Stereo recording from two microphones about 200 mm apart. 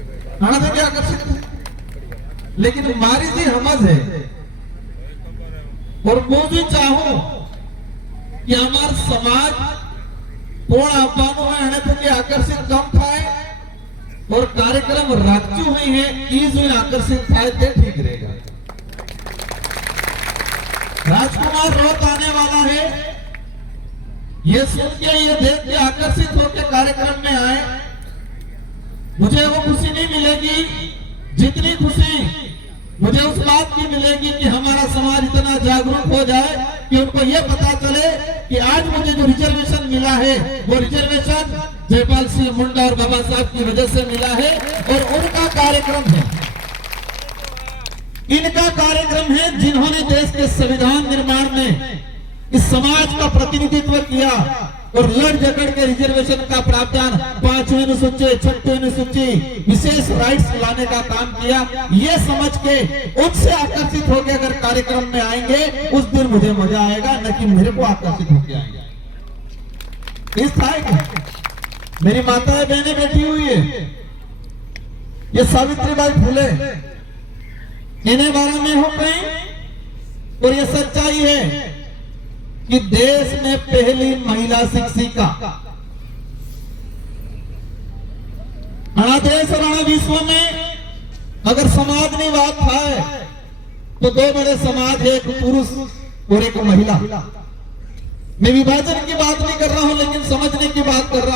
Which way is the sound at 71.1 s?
35° right (ahead or behind).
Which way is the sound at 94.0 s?
65° right (ahead or behind).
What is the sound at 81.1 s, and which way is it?
A man's voice, 65° right (ahead or behind).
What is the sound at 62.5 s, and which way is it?
A man's voice, 65° right (ahead or behind).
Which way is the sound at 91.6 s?
60° right (ahead or behind).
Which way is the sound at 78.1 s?
65° right (ahead or behind).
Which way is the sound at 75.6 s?
60° right (ahead or behind).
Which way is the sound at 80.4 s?
65° right (ahead or behind).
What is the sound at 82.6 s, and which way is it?
A man's voice, 65° right (ahead or behind).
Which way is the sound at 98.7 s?
60° right (ahead or behind).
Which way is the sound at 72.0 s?
65° right (ahead or behind).